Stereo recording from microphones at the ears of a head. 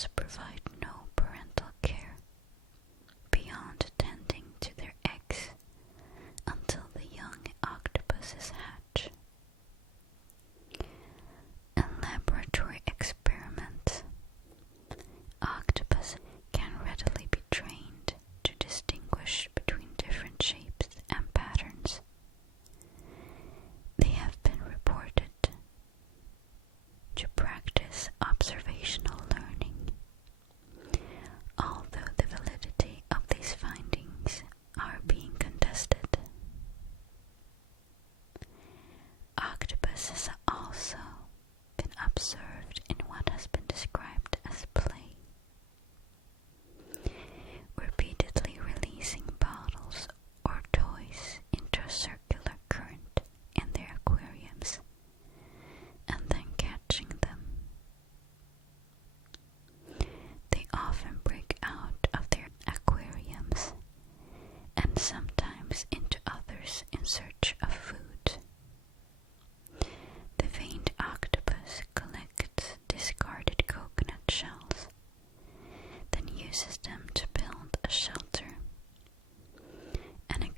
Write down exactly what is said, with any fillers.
to provide no parental care beyond attending to their eggs until the young octopuses hatch. In laboratory experiments, octopus can readily be trained to distinguish between different shapes and patterns. They have been reported to practice observational learning, although the validity of these findings are being contested. Octopus has also been observed in what has been described as play, repeatedly releasing bottles or toys into a circular current in their aquariums and then catching them. They often break out of their aquariums and sometimes into others in search of food. The veined octopus collects discarded coconut shells, then uses them to build a shelter, and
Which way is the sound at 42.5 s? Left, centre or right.
Left.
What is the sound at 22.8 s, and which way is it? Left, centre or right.
Whispering, right.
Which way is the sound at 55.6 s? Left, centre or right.
Centre.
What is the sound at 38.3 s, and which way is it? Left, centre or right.
Whispering, left.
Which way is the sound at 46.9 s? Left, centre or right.
Centre.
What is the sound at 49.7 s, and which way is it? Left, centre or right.
Whispering, centre.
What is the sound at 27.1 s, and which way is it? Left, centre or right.
Whispering, right.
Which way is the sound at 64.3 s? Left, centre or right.
Centre.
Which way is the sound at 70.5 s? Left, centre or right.
Centre.